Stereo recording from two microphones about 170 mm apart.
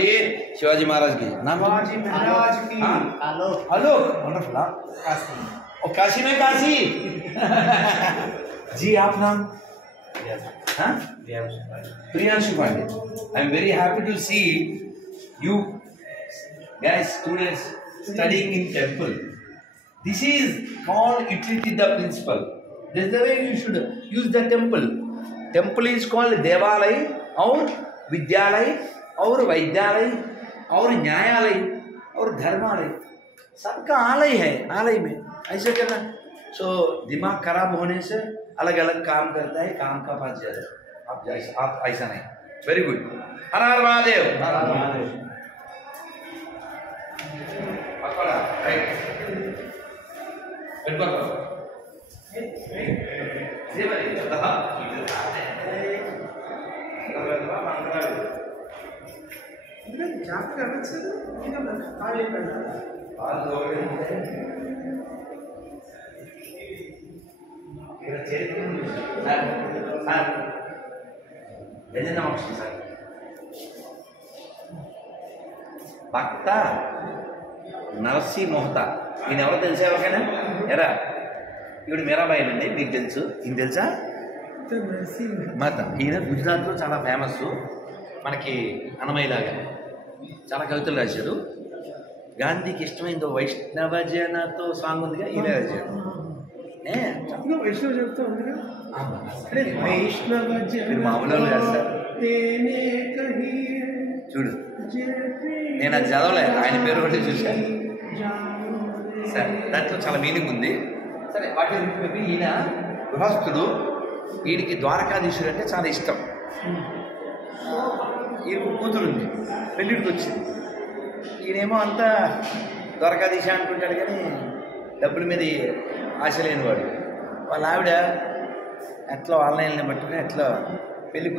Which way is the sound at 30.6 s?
65° right (ahead or behind).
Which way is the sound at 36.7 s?
5° left (ahead or behind).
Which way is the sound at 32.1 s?
65° right (ahead or behind).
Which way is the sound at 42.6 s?
10° right (ahead or behind).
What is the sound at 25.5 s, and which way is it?
A man's voice, centre (ahead or behind).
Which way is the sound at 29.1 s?
Centre (ahead or behind).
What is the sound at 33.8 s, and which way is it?
A man's voice, 5° left (ahead or behind).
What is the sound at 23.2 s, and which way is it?
A man's voice, 25° left (ahead or behind).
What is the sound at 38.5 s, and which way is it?
A man's voice, 5° right (ahead or behind).